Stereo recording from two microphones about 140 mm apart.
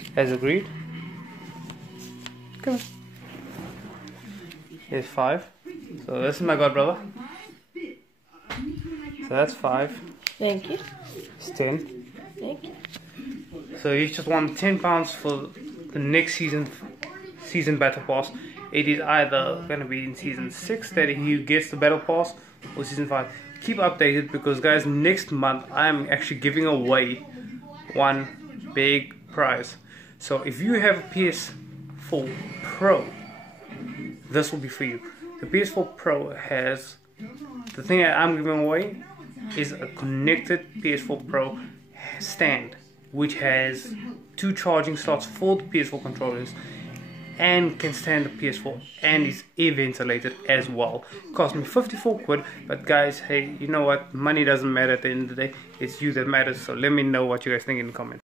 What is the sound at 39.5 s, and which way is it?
Speech, 15° left (ahead or behind).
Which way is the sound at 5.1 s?
5° right (ahead or behind).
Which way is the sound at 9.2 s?
15° right (ahead or behind).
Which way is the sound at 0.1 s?
Centre (ahead or behind).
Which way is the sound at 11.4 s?
25° left (ahead or behind).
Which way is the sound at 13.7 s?
10° left (ahead or behind).